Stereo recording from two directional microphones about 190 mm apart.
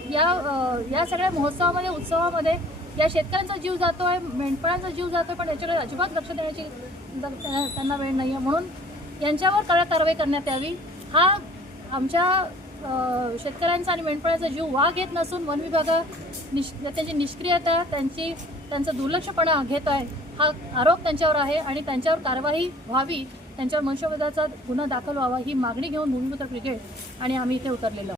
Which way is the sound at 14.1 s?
30° right (ahead or behind).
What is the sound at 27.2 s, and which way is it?
A woman's voice, 25° right (ahead or behind).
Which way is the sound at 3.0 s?
30° right (ahead or behind).